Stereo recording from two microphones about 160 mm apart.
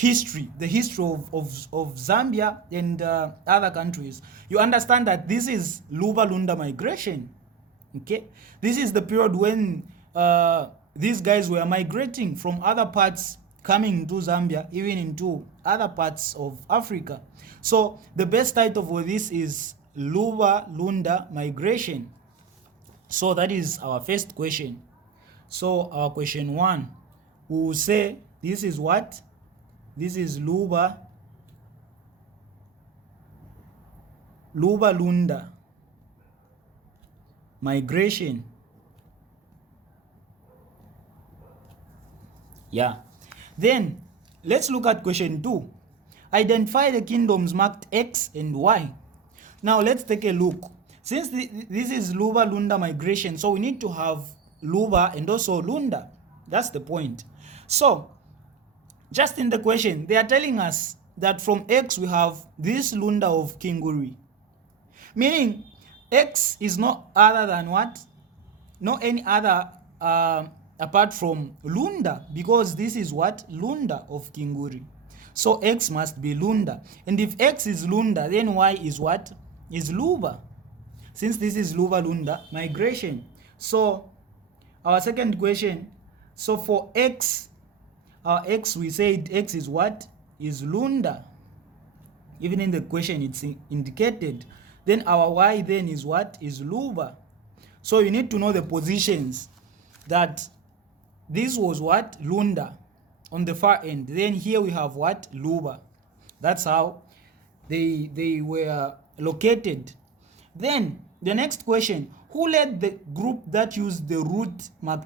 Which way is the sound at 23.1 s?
55° right (ahead or behind).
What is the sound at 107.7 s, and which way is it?
Speech, 75° right (ahead or behind).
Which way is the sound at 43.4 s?
55° right (ahead or behind).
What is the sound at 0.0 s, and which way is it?
Speech, 60° right (ahead or behind).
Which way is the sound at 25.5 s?
85° right.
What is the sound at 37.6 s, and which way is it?
Speech, 65° right (ahead or behind).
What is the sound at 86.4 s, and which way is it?
A man's voice, 90° right.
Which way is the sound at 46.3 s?
55° right (ahead or behind).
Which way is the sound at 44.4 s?
45° right (ahead or behind).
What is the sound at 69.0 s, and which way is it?
Speech, 60° right (ahead or behind).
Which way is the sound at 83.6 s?
85° right.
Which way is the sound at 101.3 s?
60° right (ahead or behind).